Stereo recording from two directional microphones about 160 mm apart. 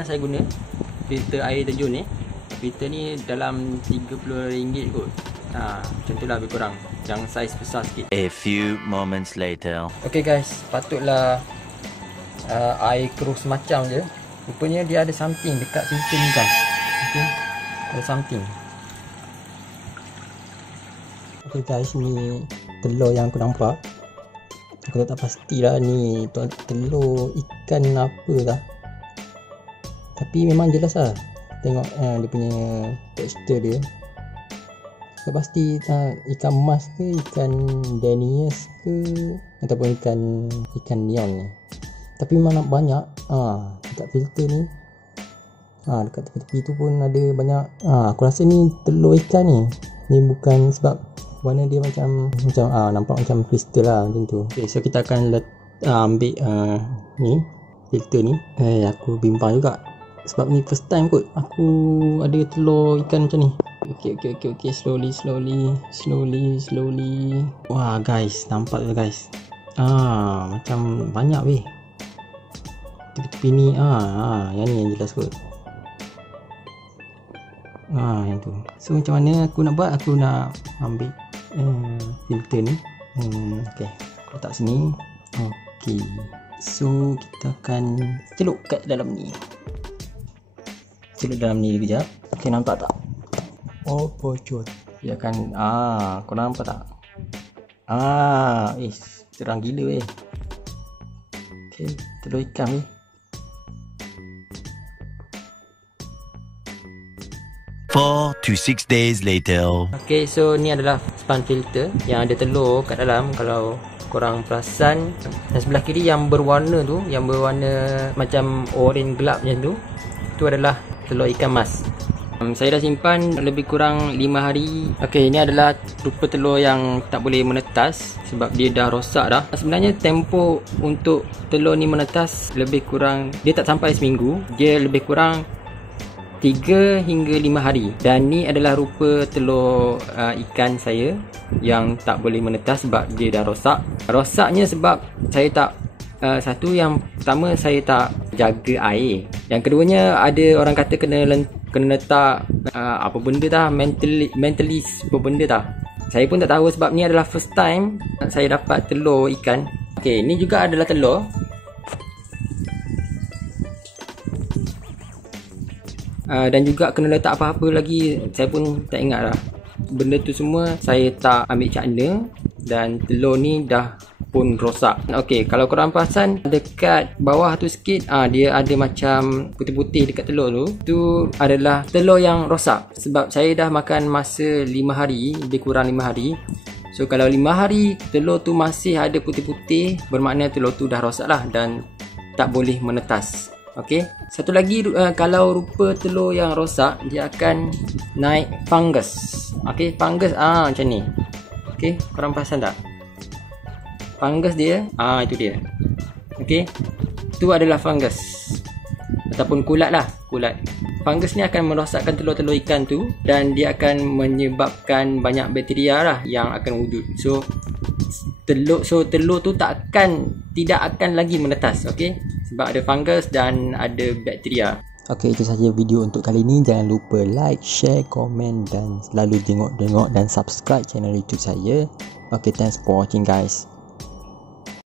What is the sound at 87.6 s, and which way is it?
Speech, 10° left (ahead or behind).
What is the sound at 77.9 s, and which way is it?
Speech, centre (ahead or behind).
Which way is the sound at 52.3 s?
Centre (ahead or behind).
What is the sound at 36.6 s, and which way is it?
Speech, 15° left (ahead or behind).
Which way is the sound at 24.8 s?
10° left (ahead or behind).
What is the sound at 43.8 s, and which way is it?
Music, centre (ahead or behind).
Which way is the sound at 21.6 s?
15° left (ahead or behind).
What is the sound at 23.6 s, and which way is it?
Speech, centre (ahead or behind).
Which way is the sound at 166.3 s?
5° left (ahead or behind).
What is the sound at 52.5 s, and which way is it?
Speech, 15° left (ahead or behind).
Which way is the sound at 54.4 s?
Centre (ahead or behind).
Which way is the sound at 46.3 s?
5° left (ahead or behind).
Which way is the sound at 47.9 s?
20° left (ahead or behind).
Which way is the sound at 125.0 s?
10° right (ahead or behind).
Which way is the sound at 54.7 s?
15° left (ahead or behind).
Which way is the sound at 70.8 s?
10° right (ahead or behind).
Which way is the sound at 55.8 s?
Centre (ahead or behind).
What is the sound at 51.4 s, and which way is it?
Speech, 25° left (ahead or behind).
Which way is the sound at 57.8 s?
5° right (ahead or behind).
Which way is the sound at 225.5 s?
35° right (ahead or behind).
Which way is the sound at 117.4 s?
10° left (ahead or behind).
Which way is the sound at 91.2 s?
Centre (ahead or behind).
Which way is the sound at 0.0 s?
Centre (ahead or behind).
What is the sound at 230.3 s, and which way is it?
Speech, 55° right (ahead or behind).